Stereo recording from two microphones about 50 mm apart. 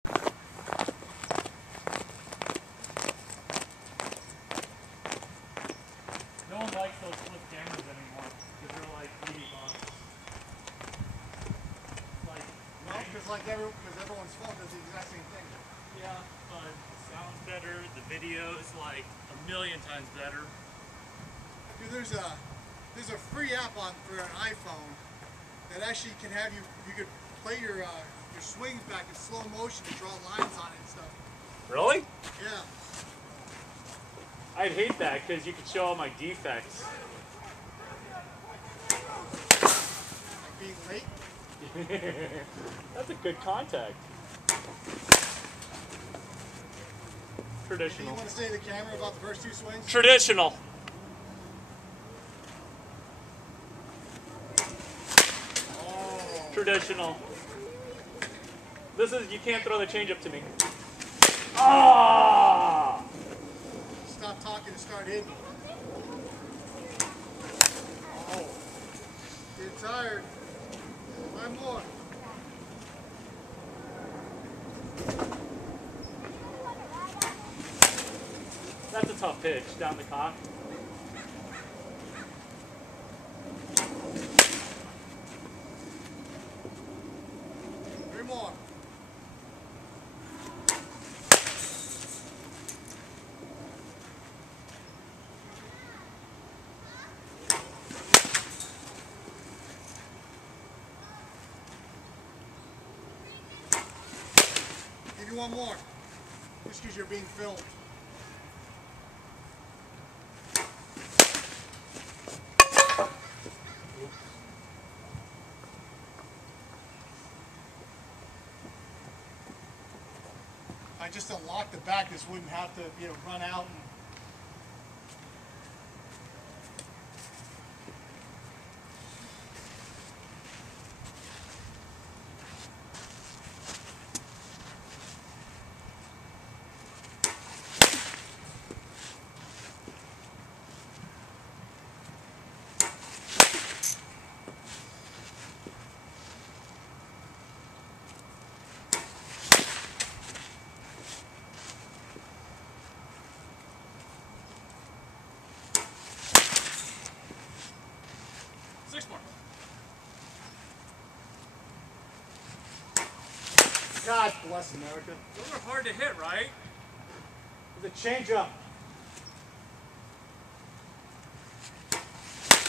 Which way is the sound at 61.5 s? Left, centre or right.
Centre.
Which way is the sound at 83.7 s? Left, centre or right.
Centre.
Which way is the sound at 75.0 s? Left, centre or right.
Right.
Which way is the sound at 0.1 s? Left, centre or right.
Left.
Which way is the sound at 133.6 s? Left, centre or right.
Centre.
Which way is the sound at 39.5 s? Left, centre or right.
Right.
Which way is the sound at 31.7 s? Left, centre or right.
Centre.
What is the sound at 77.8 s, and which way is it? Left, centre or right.
Whip, centre.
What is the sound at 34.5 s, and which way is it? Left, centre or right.
Speech, centre.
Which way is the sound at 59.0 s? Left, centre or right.
Centre.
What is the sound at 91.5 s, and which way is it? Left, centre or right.
Whip, centre.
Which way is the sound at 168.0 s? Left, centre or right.
Centre.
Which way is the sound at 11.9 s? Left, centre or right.
Centre.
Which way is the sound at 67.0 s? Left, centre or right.
Centre.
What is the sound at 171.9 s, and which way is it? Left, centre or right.
Chop, centre.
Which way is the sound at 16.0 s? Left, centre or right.
Centre.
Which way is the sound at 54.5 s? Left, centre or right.
Centre.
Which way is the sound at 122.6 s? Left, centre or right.
Centre.